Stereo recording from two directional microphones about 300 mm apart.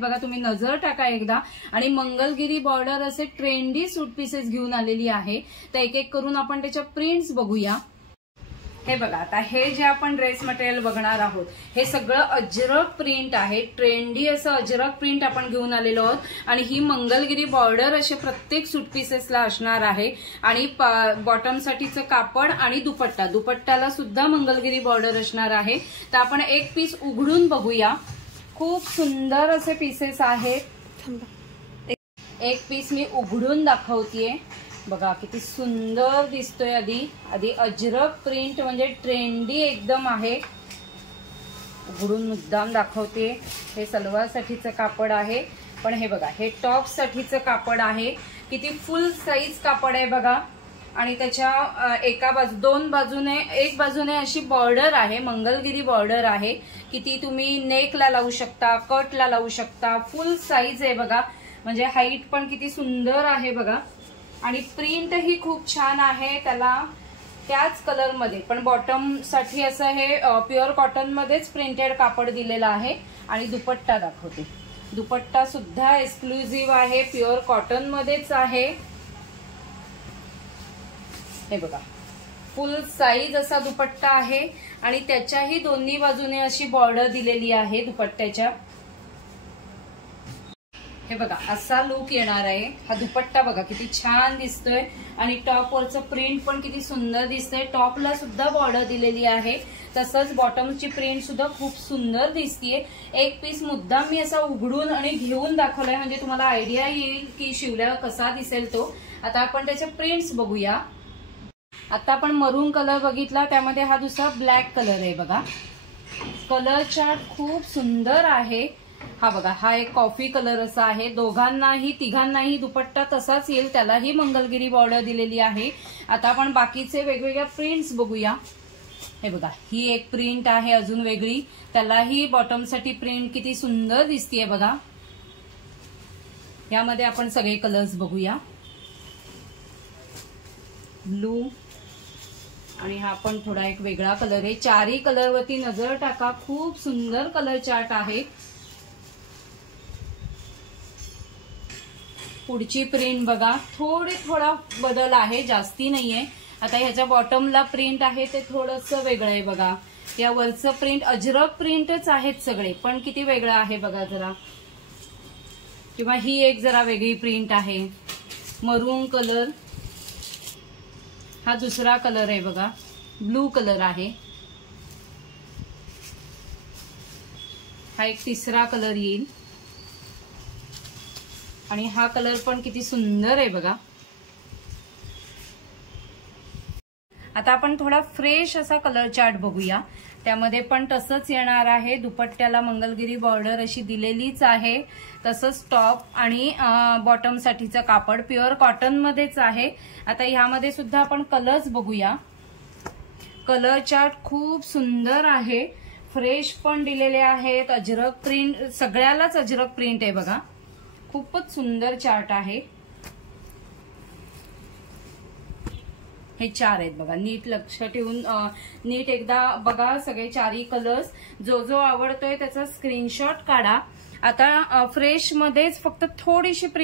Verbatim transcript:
बघा तुम्ही नजर टाका एकदा। आणि मंगलगिरी बॉर्डर असे ट्रेंडी सूट पीसेस घेऊन आलेली आहे, तर एक एक करून आपण त्याच्या प्रिंट्स बघूया। हे बघा, आता हे जे आपण ड्रेस मटेरियल बघणार आहोत हे सगळं अजरक प्रिंट आहे, ट्रेंडी असं अजरक प्रिंट आपण घेऊन आलेलो आहोत। आणि ही मंगलगिरी बॉर्डर असे प्रत्येक सूट पीसेसला असणार आहे। आणि बॉटम साठीचं कापड आणि दुपट्टा, दुपट्ट्याला सुद्धा मंगलगिरी बॉर्डर असणार आहे। तर आपण एक पीस उघडून बघूया। खूप सुंदर असे पीसेस आहेत। एक पीस मी उघडून दाखवतेय, बघा किती सुंदर दिसतोय। आधी आधी अजरक प्रिंट म्हणजे ट्रेंडी एकदम आहे। उघडून मुद्दाम दाखवते। हे सलवार साठीचं कापड आहे, पण हे बघा हे टॉप साठीचं कापड आहे। किती फुल साईज कापड आहे बघा। आणि त्याच्या एका बाजू दोन बाजूने एक बाजूने अशी बॉर्डर आहे, मंगलगिरी बॉर्डर आहे। किती तुम्ही नेकला लावू शकता, कटला लावू शकता, फुल साईज आहे बघा। म्हणजे हाईट पण किती सुंदर आहे बघा। आणि प्रिंट ही खूप छान आहे त्याला, त्याच कलर मध्ये, पण बॉटम साठी असं हे प्युअर कॉटन मध्येच प्रिंटेड कापड दिलेलं आहे। आणि दुपट्टा दाखवते, दुपट्टा सुद्धा एक्सक्लुझिव्ह आहे, प्युअर कॉटन मध्येच आहे। हे बघा फुल साईज असा दुपट्टा आहे आणि त्याच्याही दोन्ही बाजूने अशी बॉर्डर दिलेली आहे दुपट्ट्याच्या। हे बघा असा लुक येणार आहे। हा दुपट्टा बघा किती छान दिसतोय आणि टॉप वरचं प्रिंट पण किती सुंदर दिसतंय। टॉपला सुद्धा बॉर्डर दिलेली आहे, तसंच बॉटमची प्रिंट सुद्धा खूप सुंदर दिसतीये। एक पीस मुद्दाम मी असा उघडून आणि घेऊन दाखवलाय म्हणजे तुम्हाला आयडिया येईल की शिवल्यावर कसा दिसेल तो। आता आपण त्याचे प्रिंट्स बघूया। आता आपण मरून कलर बघितला, त्यामध्ये हा दुसरा ब्लॅक कलर आहे बघा। कलर चार्ट खूप सुंदर आहे। हा बघा हा एक कॉफी कलर असा आहे। दोघांनाही तिघांनाही दुपट्टा तसाच येईल, त्यालाही मंगलगिरी बॉर्डर दिलेली आहे। आता आपण बाकीचे वेगवेगळ्या प्रिंट्स बघूया। हे बघा ही एक प्रिंट आहे अजून वेगळी, त्यालाही बॉटम साठी प्रिंट किती सुंदर दिसतीये बघा। यामध्ये आपण सगळे कलर्स बघूया। ब्लू आणि हा पण थोडा एक वेगळा कलर आहे। चारही कलरवरती नजर टाका, खूप सुंदर कलर चार्ट आहे। पुढची प्रिंट बघा, थोडी थोडा बदल आहे, जास्ती नाहीये। आता ह्याच्या बॉटमला प्रिंट आहे ते थोडंसं वेगळं आहे बघा। या वरचं प्रिंट अजरक प्रिंटच आहेत सगळे, पण किती वेगळं आहे बघा जरा। किंवा ही एक जरा वेगळी प्रिंट आहे, मरून कलर। हा दुसरा कलर आहे बघा, ब्लू कलर आहे। हा एक तिसरा कलर येईल आणि हा कलर पण किती सुंदर आहे बघा। आता आपण थोडा फ्रेश असा कलर चार्ट बघूया। त्यामध्ये पण तसंच येणार आहे, दुपट्ट्याला मंगलगिरी बॉर्डर अशी दिलेलीच आहे, तसंच टॉप आणि बॉटम साठीचं कापड प्युअर कॉटन मध्येच आहे। आता ह्यामध्ये सुद्धा आपण कलर्स बघूया। कलर चार्ट खूप सुंदर आहे, फ्रेश पण दिलेले आहेत। अजरक प्रिंट, सगळ्यालाच अजरक प्रिंट आहे बघा। खूपच सुंदर चार्ट आहे। हे चार आहेत बघा, नीट लक्ष ठेवून नीट एकदा बघा सगळे चारही कलर्स। जो जो आवडतोय त्याचा स्क्रीनशॉट काढा। आता फ्रेश मध्येच फक्त थोडीशी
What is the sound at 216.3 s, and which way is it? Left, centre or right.
A woman's voice, right.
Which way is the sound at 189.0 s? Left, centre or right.
Right.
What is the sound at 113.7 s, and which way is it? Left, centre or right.
A woman's voice, centre.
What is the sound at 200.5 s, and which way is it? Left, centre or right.
A woman's voice, right.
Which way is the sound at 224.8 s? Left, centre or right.
Right.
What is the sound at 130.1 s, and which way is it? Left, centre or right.
A woman's voice, right.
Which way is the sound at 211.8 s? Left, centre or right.
Right.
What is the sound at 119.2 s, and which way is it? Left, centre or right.
A woman's voice, centre.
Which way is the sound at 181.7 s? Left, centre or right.
Centre.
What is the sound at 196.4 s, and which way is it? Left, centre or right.
A woman's voice, right.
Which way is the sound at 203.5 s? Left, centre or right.
Right.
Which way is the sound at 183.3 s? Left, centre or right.
Right.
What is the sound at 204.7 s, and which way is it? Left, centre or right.
A woman's voice, right.